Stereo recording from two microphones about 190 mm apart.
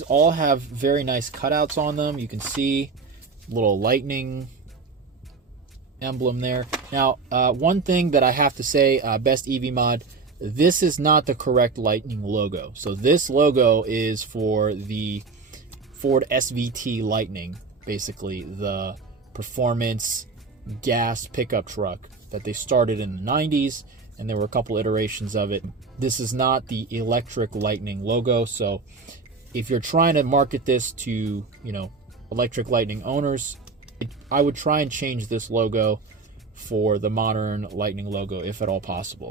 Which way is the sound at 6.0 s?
45° right (ahead or behind).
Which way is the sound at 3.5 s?
45° right (ahead or behind).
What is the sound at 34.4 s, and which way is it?
Speech, 40° right (ahead or behind).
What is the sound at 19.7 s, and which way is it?
Speech, 45° right (ahead or behind).